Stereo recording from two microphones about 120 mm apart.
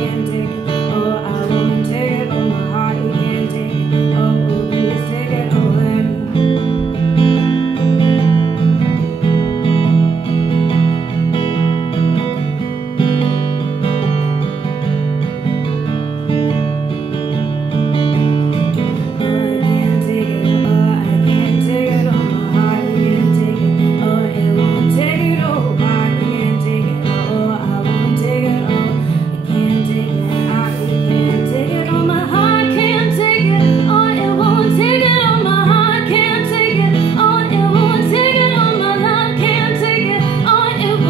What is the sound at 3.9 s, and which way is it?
Music, 50° left (ahead or behind).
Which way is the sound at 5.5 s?
45° left (ahead or behind).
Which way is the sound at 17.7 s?
50° left (ahead or behind).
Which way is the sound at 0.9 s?
50° left (ahead or behind).